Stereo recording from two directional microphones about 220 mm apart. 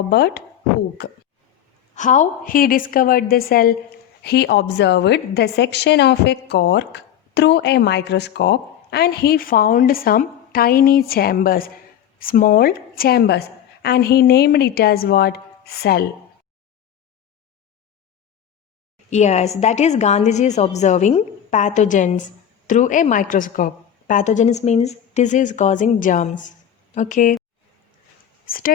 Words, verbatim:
Robert Hooke. How he discovered the cell? He observed the section of a cork through a microscope and he found some tiny chambers, small chambers, and he named it as what? Cell. Yes, that is Gandhiji is observing pathogens through a microscope. Pathogens means disease causing germs. Okay. Study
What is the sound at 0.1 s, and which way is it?
A woman's voice, 50° left (ahead or behind).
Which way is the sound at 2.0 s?
35° left (ahead or behind).